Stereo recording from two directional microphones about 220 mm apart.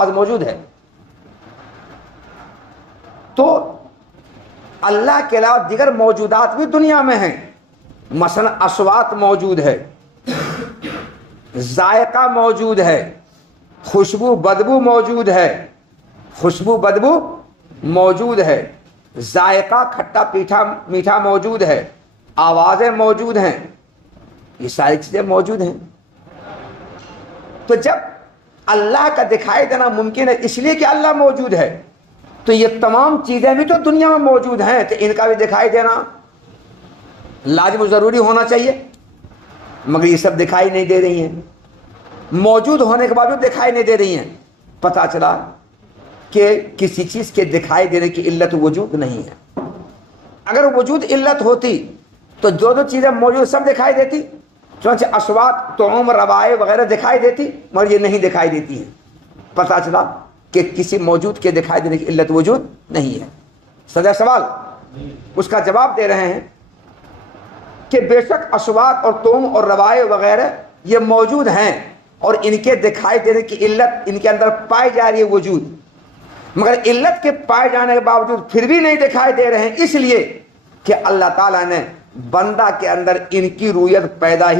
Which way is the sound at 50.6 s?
20° left (ahead or behind).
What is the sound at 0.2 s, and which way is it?
A man's voice, 20° left (ahead or behind).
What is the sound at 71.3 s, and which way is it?
A man's voice, 20° left (ahead or behind).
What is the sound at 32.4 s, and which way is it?
Speech, 20° left (ahead or behind).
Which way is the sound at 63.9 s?
20° left (ahead or behind).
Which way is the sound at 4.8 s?
20° left (ahead or behind).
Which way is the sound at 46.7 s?
60° left (ahead or behind).